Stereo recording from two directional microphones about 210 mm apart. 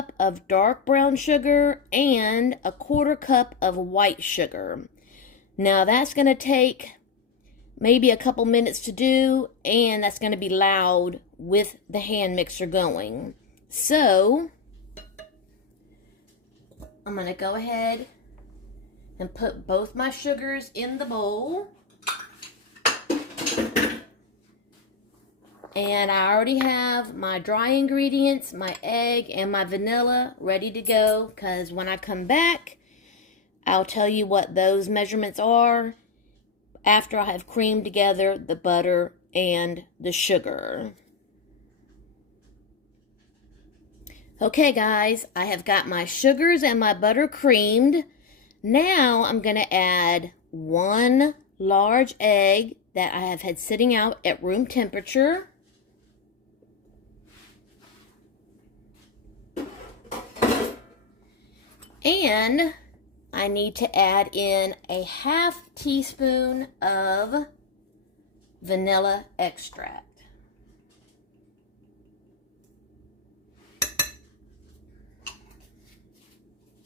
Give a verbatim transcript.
of dark brown sugar and a quarter cup of white sugar. Now that's going to take maybe a couple minutes to do, and that's going to be loud with the hand mixer going. So I'm going to go ahead and put both my sugars in the bowl. And I already have my dry ingredients, my egg, and my vanilla ready to go, because when I come back, I'll tell you what those measurements are after I have creamed together the butter and the sugar. Okay guys, I have got my sugars and my butter creamed. Now I'm going to add one large egg that I have had sitting out at room temperature. And I need to add in a half teaspoon of vanilla extract.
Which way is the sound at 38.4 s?
35° left (ahead or behind).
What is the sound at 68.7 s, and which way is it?
Speech, 50° left (ahead or behind).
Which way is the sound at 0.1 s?
40° left (ahead or behind).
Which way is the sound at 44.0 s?
35° left (ahead or behind).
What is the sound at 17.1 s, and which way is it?
Speech, 45° left (ahead or behind).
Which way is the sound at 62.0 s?
50° left (ahead or behind).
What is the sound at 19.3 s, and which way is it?
Speech, 50° left (ahead or behind).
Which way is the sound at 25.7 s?
50° left (ahead or behind).